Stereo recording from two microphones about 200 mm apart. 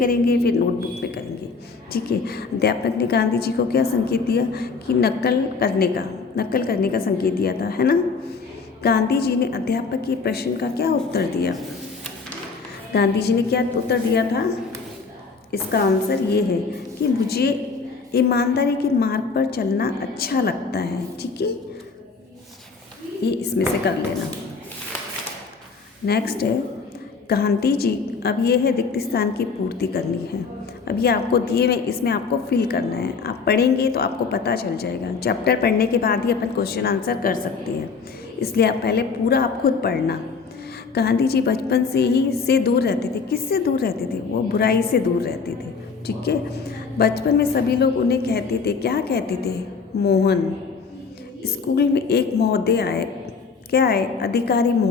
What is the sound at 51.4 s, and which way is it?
A woman's voice, 55° left (ahead or behind).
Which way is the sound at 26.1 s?
50° left (ahead or behind).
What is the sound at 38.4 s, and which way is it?
A woman's voice, 50° left (ahead or behind).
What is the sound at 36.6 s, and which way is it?
A woman's voice, 50° left (ahead or behind).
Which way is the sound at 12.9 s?
55° left (ahead or behind).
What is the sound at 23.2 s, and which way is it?
A woman's voice, 55° left (ahead or behind).